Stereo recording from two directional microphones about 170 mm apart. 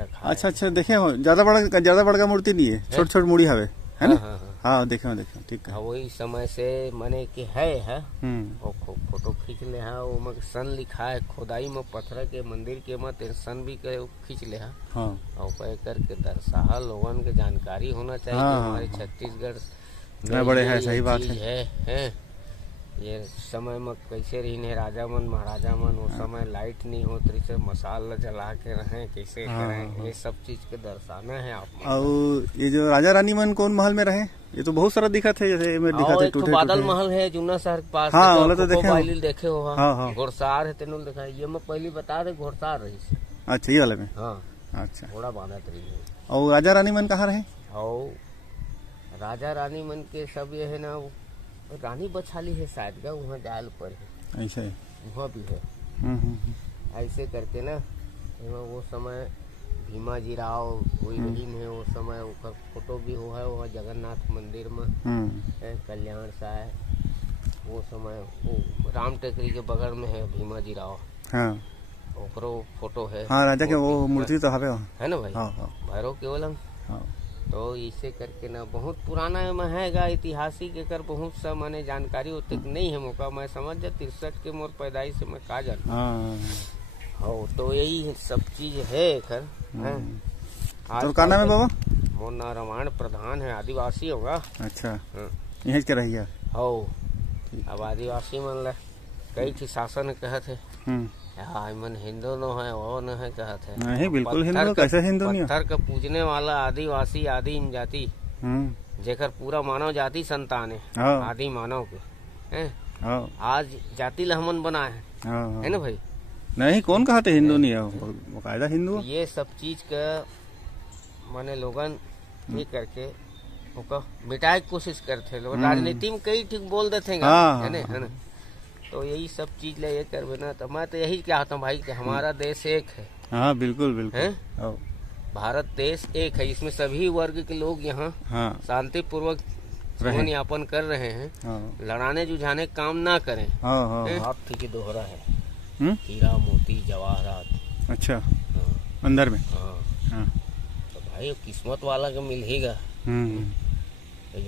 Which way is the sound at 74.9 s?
Centre (ahead or behind).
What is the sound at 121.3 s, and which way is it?
Speech, 5° left (ahead or behind).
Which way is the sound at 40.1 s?
Centre (ahead or behind).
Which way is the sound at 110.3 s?
5° left (ahead or behind).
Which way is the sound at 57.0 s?
10° right (ahead or behind).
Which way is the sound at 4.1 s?
Centre (ahead or behind).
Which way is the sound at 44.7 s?
15° left (ahead or behind).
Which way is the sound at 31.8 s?
20° left (ahead or behind).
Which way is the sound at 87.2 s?
15° right (ahead or behind).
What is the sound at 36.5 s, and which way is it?
Speech, centre (ahead or behind).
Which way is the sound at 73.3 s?
15° left (ahead or behind).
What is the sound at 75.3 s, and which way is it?
A man's voice, 15° left (ahead or behind).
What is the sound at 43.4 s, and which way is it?
Speech, 15° left (ahead or behind).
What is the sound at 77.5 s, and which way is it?
Speech, centre (ahead or behind).